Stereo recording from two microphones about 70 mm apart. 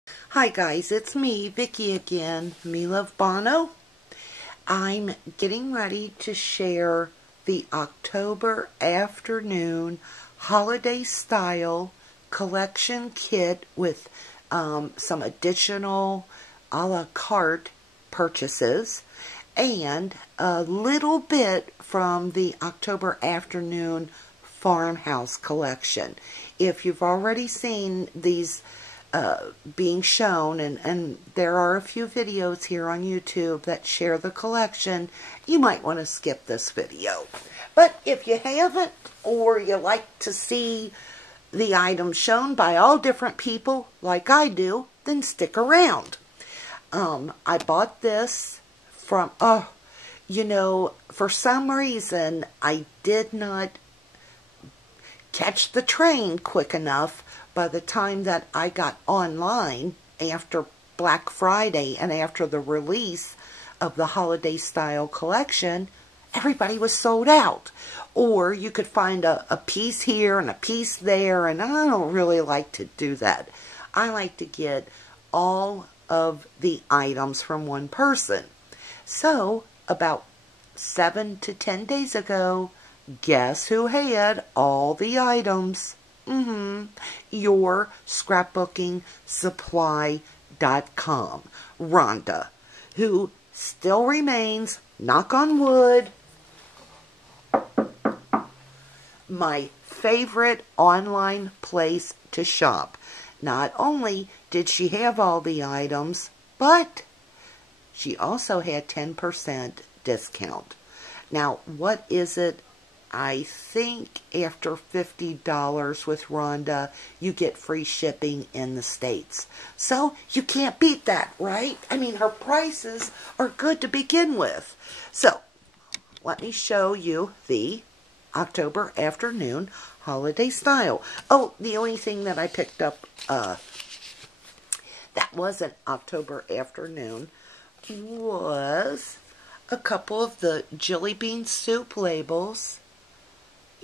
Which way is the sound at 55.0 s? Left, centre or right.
Left.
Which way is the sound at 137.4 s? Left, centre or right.
Left.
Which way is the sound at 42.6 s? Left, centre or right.
Left.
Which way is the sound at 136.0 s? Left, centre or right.
Left.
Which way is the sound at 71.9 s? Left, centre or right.
Left.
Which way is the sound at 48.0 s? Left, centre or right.
Left.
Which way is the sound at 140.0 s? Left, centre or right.
Centre.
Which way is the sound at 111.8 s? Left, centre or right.
Left.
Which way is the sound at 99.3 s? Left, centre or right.
Left.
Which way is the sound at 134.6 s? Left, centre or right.
Left.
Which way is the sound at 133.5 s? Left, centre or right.
Centre.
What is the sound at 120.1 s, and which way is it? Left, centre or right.
Speech, left.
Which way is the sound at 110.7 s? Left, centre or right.
Left.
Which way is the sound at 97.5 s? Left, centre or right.
Centre.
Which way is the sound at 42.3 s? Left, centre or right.
Left.